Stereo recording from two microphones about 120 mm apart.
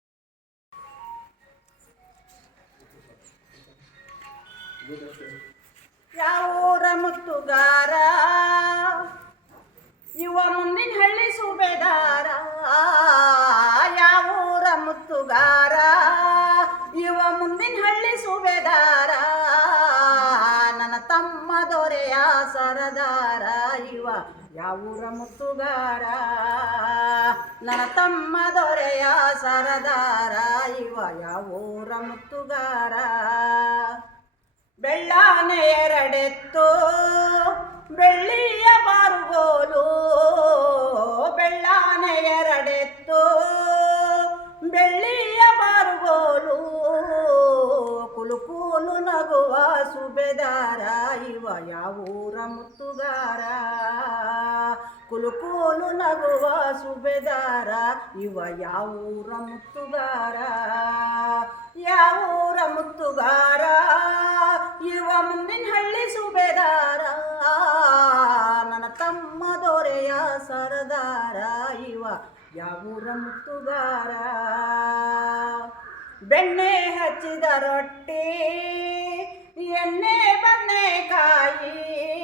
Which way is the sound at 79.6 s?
60° left (ahead or behind).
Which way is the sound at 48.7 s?
45° left (ahead or behind).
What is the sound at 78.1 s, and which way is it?
Music, 55° left (ahead or behind).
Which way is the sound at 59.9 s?
50° left (ahead or behind).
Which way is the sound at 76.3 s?
50° left (ahead or behind).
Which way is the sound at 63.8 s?
50° left (ahead or behind).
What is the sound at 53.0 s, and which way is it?
Humming, 55° left (ahead or behind).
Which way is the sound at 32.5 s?
45° left (ahead or behind).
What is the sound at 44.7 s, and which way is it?
Singing, 45° left (ahead or behind).